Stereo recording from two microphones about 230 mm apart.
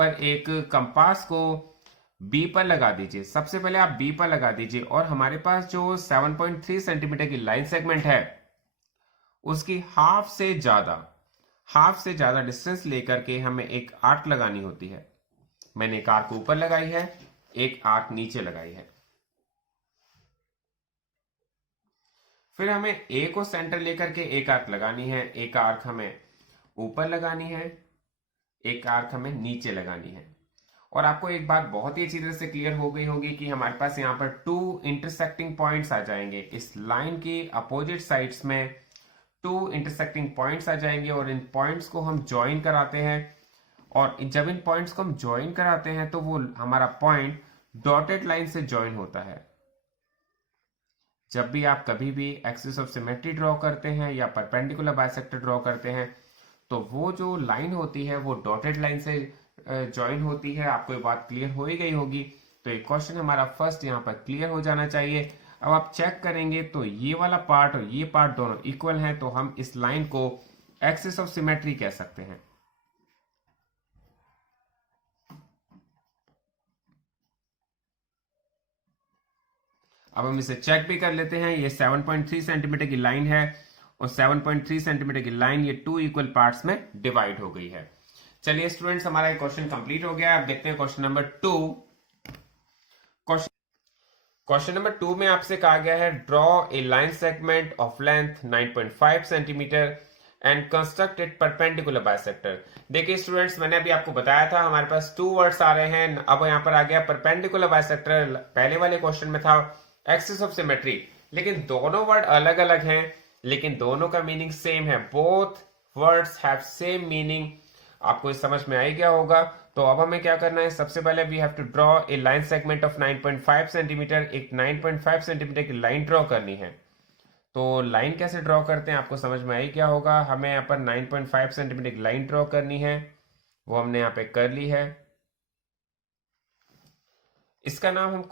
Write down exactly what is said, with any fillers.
पर एक कंपास को बी पर लगा दीजिए। सबसे पहले आप बी पर लगा दीजिए और हमारे पास जो सात पॉइंट तीन सेंटीमीटर की लाइन सेगमेंट है उसकी हाफ से ज्यादा हाफ से ज्यादा डिस्टेंस लेकर के हमें एक आर्क लगानी होती है। मैंने एक आर्क ऊपर लगाई है, एक आर्क नीचे लगाई है। फिर हमें ए को सेंटर लेकर के एक आर्क लगानी है, एक आर्क हमें ऊपर लगानी है, एक आर्क हमें नीचे लगानी है। और आपको एक बात बहुत ही अच्छी तरह से क्लियर हो गई होगी कि हमारे पास यहाँ पर टू इंटरसेक्टिंग पॉइंट्स आ जाएंगे। इस लाइन की अपोजिट साइड्स में टू इंटरसेक्टिंग पॉइंट्स आ जाएंगे और इन पॉइंट्स को हम ज्वाइन कराते हैं। और जब इन पॉइंट्स को हम ज्वाइन कराते हैं तो वो हमारा पॉइंट डॉटेड लाइन से ज्वाइन होता है। जब भी आप कभी भी एक्सिस ऑफ सिमेट्री ड्रॉ करते हैं या परपेंडिकुलर बाइसेक्टर ड्रॉ करते हैं तो वो जो लाइन होती है वो डॉटेड लाइन से ज्वाइन होती है। आपको ये बात क्लियर हो ही गई होगी। तो ये क्वेश्चन हमारा फर्स्ट यहाँ पर क्लियर हो जाना चाहिए। अब आप चेक करेंगे तो ये वाला पार्ट और ये पार्ट दोनों इक्वल हैं, तो हम इस लाइन को एक्सिस ऑफ सिमेट्री कह सकते हैं। अब हम इसे चेक भी कर लेते हैं। ये सात पॉइंट तीन सेंटीमीटर की लाइन है और सात पॉइंट तीन सेंटीमीटर की लाइन ये टू इक्वल पार्ट्स में डिवाइड हो गई है। चलिए स्टूडेंट्स, हमारा ये क्वेश्चन कंप्लीट हो गया। अब देखते हैं question number two. Question number two में आपसे कहा गया है draw a line segment of length nine point five centimetre and construct it perpendicular bisector. देखिए स्टूडेंट्स, मैंने अभी आपको बताया था हमारे पास टू वर्ड्स आ रहे हैं। अब यहाँ पर आ गया परपेंडिकुलर बाइसेक्टर। पहले वाले क्वेश्चन में था एक्सिस ऑफ सिमेट्री, लेकिन दोनों वर्ड अलग अलग हैं, लेकिन दोनों का मीनिंग सेम है। Both words have same meaning. आपको इस समझ में आ गया होगा। तो अब हमें क्या करना है, सबसे पहले we have to draw a line segment of nine point five centimetre. एक नाइन पॉइंट फाइव सेंटीमीटर की लाइन ड्रॉ करनी है। तो लाइन कैसे ड्रॉ करते हैं आपको समझ में आ गया होगा। हमें यहाँ पर नाइन पॉइंट फाइव सेंटीमीटर की लाइन ड्रॉ करनी है, वो हमने यहाँ पे कर ली है। इसका नाम हम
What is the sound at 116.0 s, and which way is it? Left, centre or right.
Speech, right.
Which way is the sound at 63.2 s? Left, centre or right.
Right.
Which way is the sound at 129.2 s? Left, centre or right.
Right.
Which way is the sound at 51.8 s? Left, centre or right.
Right.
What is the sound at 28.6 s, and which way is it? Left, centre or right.
Speech, centre.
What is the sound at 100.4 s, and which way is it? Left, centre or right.
Speech, right.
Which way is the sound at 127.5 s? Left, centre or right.
Right.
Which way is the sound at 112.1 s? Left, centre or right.
Right.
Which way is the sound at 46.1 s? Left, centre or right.
Right.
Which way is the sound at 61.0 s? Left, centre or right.
Right.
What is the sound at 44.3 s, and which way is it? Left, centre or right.
Speech, right.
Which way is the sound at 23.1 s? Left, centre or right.
Right.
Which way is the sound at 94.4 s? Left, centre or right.
Right.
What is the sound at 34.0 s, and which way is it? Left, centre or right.
Speech, right.